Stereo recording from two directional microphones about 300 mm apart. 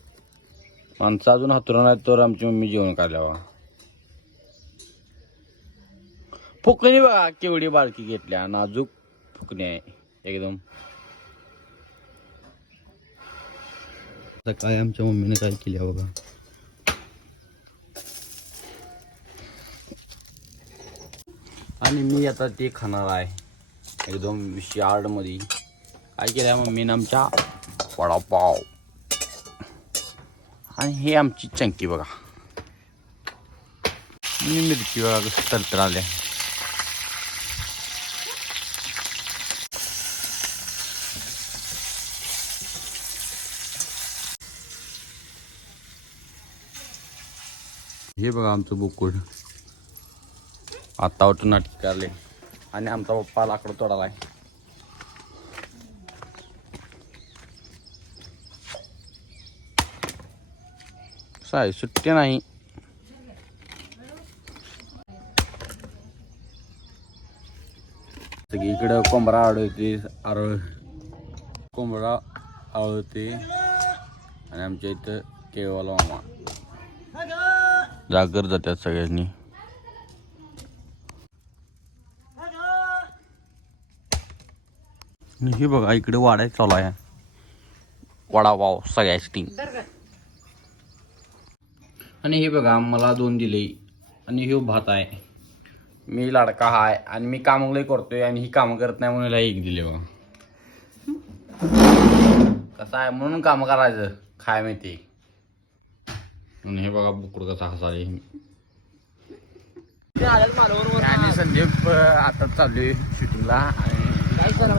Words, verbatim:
माणसं अजून हातरून आहेत तर आमची मम्मी जेवण काढल्यावा. फुकणी बघा केवढी बारकी घेतल्या, नाजूक फुकणी आहे एकदम. सकाळी आमच्या मम्मीने काय केलं बघा, आणि मी आता ते खाणार आहे एकदम विशाळ मध्ये. काय केलं मम्मीने आमच्या, वडापाव. आणि हे आमची चंकी बघा, मिरची बघा कसं तरतर आल्या. हे बघा आमचं बोकुड आता उठून नाटक आले. आणि आमचा पप्पा लाकडं तोडालाय. काय सुट्टी नाही. इकडं कोंबडा आढळते, आरळ कोंबडा आढळते. आणि आमच्या इथं केवळ मामा जागर जातात सगळ्यांनी. हे बघा इकडे वाढाय चालू आहे, वडापाव सगळ्याची. आणि हे बघा मला दोन दिले. आणि हे भात आहे, मी लाडका हाय आणि मी काम लय करतोय आणि ही काम करत नाही म्हणून एक दिले बघा. कसं आहे म्हणून काम करायचं, खाय माहिती. आणि हे बघा बुकड कसा हसाले. आणि संदीप आता चालू आहे शूटिंगला. आणि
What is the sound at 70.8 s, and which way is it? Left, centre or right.
Clink, centre.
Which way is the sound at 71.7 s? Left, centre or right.
Centre.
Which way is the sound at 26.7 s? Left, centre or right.
Right.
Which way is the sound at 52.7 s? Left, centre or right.
Centre.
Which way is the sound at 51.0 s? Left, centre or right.
Centre.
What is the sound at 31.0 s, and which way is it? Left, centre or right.
Speech, centre.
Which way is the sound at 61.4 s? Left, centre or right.
Centre.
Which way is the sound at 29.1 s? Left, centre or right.
Centre.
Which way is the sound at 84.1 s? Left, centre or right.
Right.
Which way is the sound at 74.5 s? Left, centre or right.
Centre.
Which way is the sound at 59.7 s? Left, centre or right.
Centre.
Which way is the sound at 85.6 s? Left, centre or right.
Centre.